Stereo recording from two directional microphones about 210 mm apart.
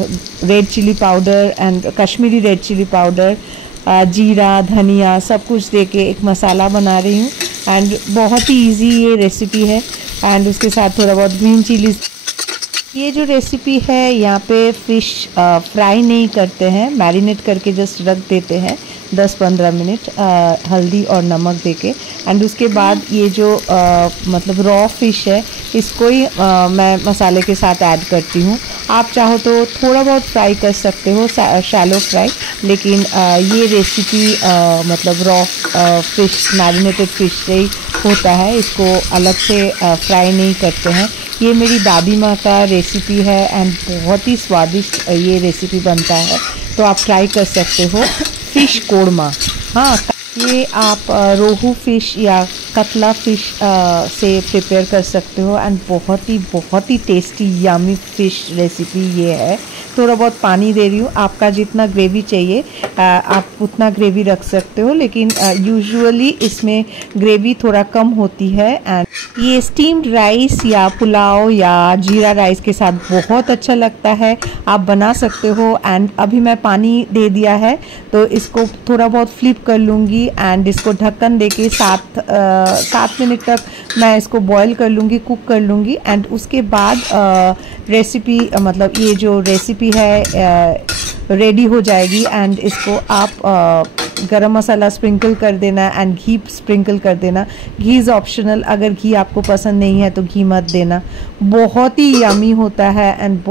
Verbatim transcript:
Red chilli powder and Kashmiri red chilli powder, जीरा, धनिया सब कुछ देके एक मसाला बना रही हूँ। एंड बहुत ही इजी ये रेसिपी है। एंड उसके साथ थोड़ा बहुत ग्रीन चिलीज। ये जो रेसिपी है यहाँ पे फ़िश फ्राई नहीं करते हैं, मैरिनेट करके जस्ट रख देते हैं दस पंद्रह मिनट हल्दी और नमक देके। एंड उसके बाद ये जो आ, मतलब रॉ फिश है इसको ही आ, मैं मसाले के साथ ऐड करती हूँ। आप चाहो तो थोड़ा बहुत फ्राई कर सकते हो, शैलो फ्राई, लेकिन आ, ये रेसिपी आ, मतलब रॉ फिश मैरिनेटेड फिश से ही होता है, इसको अलग से आ, फ्राई नहीं करते हैं। ये मेरी दादी माँ का रेसिपी है एंड बहुत ही स्वादिष्ट ये रेसिपी बनता है, तो आप ट्राई कर सकते हो। फ़िश कोरमा, हाँ ये आप रोहू फ़िश या कतला फ़िश से प्रिपेयर कर सकते हो। एंड बहुत ही बहुत ही टेस्टी यमी फ़िश रेसिपी ये है। थोड़ा बहुत पानी दे रही हूँ, आपका जितना ग्रेवी चाहिए आ, आप उतना ग्रेवी रख सकते हो, लेकिन यूजुअली इसमें ग्रेवी थोड़ा कम होती है। एंड ये स्टीम्ड राइस या पुलाव या जीरा राइस के साथ बहुत अच्छा लगता है, आप बना सकते हो। एंड अभी मैं पानी दे दिया है तो इसको थोड़ा बहुत फ्लिप कर लूँगी एंड इसको ढक्कन देके सात सात मिनट तक मैं इसको बॉईल कर लूँगी, कुक कर लूँगी। एंड उसके बाद रेसिपी मतलब ये जो रेसिपी है रेडी हो जाएगी। एंड इसको आप आ, गरम मसाला स्प्रिंकल कर देना एंड घी स्प्रिंकल कर देना। घी इज़ ऑप्शनल, अगर घी आपको पसंद नहीं है तो घी मत देना। बहुत ही यमी होता है एंड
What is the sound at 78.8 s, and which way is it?
Speech, 20° right (ahead or behind).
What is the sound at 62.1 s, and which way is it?
Speech, 30° right (ahead or behind).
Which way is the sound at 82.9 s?
25° right (ahead or behind).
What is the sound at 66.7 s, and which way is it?
Speech, 30° right (ahead or behind).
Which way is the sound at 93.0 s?
20° right (ahead or behind).